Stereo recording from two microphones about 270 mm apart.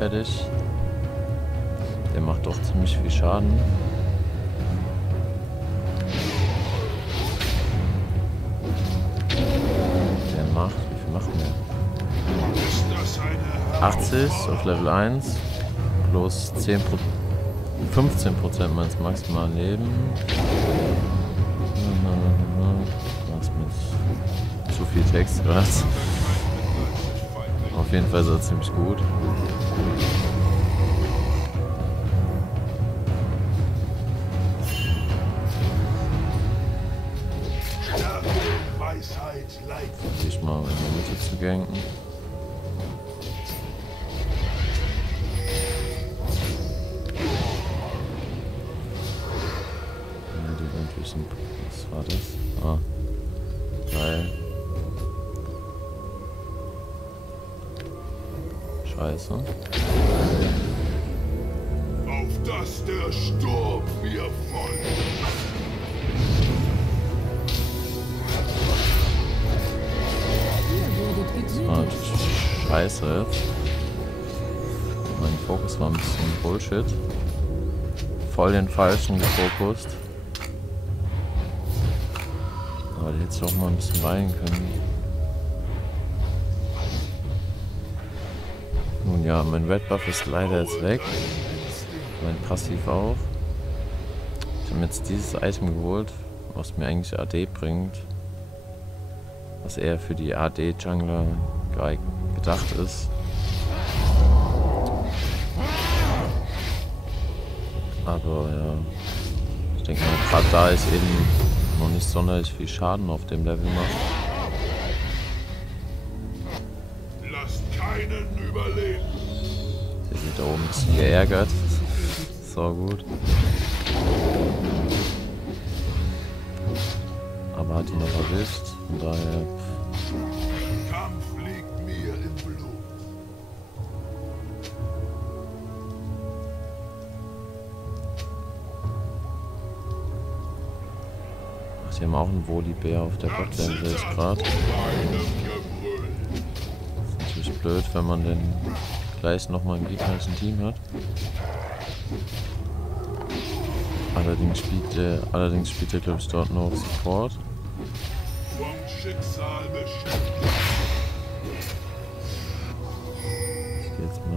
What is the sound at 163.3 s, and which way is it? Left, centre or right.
Music, centre.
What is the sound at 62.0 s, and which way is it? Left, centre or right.
Music, centre.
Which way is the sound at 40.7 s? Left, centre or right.
Centre.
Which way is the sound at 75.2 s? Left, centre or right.
Centre.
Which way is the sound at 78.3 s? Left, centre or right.
Centre.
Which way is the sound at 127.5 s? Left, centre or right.
Centre.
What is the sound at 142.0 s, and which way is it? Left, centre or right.
Speech, centre.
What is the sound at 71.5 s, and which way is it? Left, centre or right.
Music, centre.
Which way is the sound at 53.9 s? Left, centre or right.
Centre.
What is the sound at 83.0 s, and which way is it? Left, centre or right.
Speech, centre.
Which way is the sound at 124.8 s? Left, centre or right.
Centre.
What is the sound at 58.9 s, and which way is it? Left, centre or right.
Speech, centre.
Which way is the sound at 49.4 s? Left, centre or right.
Centre.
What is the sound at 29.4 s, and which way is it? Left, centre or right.
Music, centre.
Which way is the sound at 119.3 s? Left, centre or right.
Centre.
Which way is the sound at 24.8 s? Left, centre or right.
Centre.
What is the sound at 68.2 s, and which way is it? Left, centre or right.
Music, centre.